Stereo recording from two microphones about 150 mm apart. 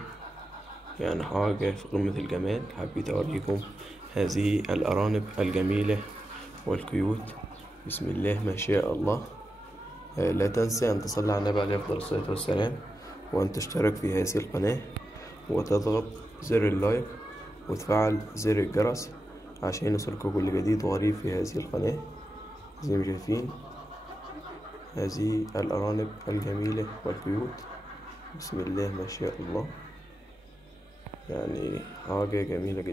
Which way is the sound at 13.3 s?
20° left (ahead or behind).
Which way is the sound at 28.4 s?
20° left (ahead or behind).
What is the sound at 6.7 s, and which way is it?
Speech, 5° left (ahead or behind).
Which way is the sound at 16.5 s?
15° left (ahead or behind).